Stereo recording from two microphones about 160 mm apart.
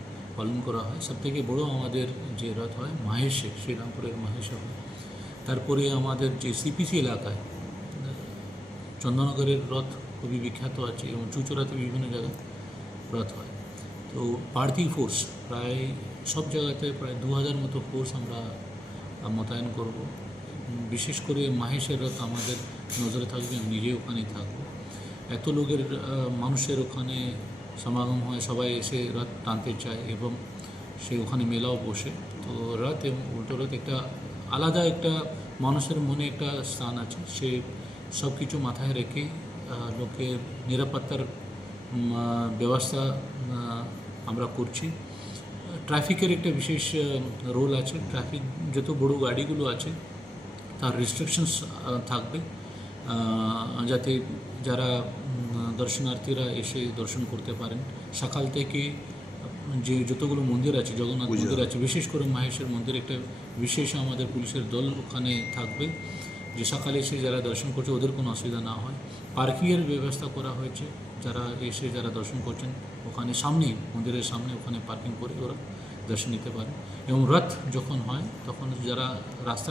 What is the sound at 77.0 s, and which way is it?
Speech, centre (ahead or behind).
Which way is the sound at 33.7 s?
Centre (ahead or behind).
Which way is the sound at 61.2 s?
Centre (ahead or behind).